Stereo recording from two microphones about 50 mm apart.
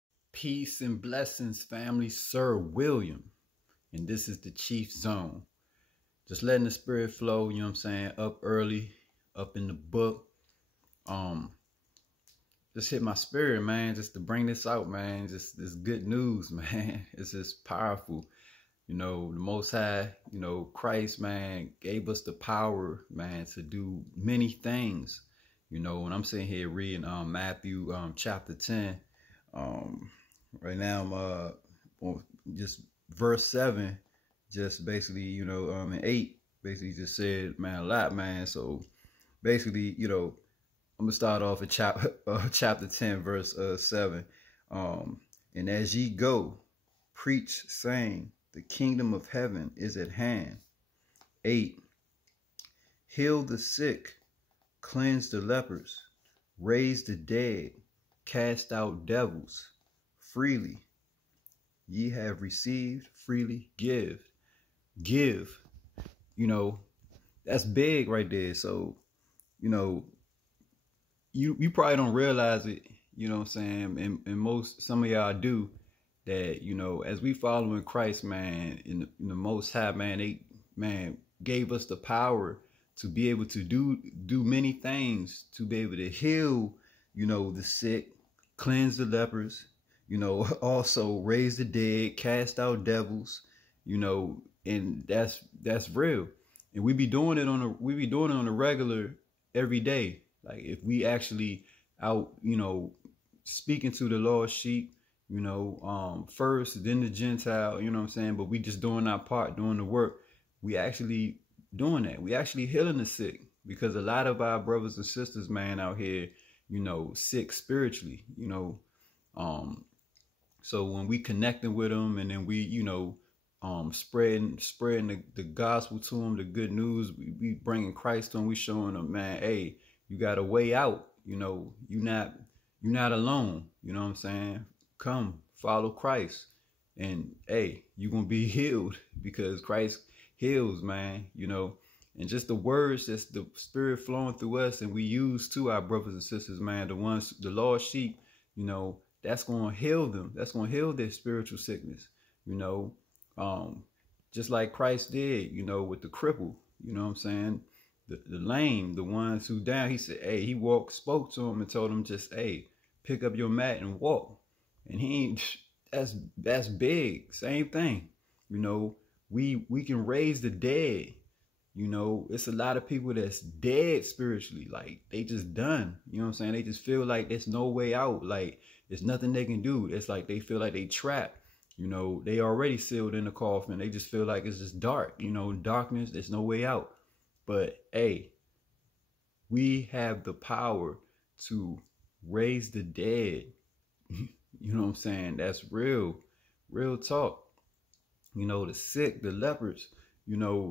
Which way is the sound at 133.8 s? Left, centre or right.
Left.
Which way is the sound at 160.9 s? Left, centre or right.
Left.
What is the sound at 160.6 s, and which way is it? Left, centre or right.
Speech, centre.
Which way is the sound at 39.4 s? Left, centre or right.
Left.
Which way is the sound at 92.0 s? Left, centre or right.
Left.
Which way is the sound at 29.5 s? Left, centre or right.
Left.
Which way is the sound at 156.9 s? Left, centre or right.
Left.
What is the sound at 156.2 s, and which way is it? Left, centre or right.
Speech, left.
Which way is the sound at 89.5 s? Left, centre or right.
Left.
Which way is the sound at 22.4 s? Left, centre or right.
Left.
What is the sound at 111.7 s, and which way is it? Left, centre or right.
Speech, left.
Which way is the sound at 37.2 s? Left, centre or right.
Centre.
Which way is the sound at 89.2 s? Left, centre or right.
Left.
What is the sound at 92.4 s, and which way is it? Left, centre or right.
Speech, left.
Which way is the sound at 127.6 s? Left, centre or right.
Left.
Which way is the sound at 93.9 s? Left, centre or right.
Left.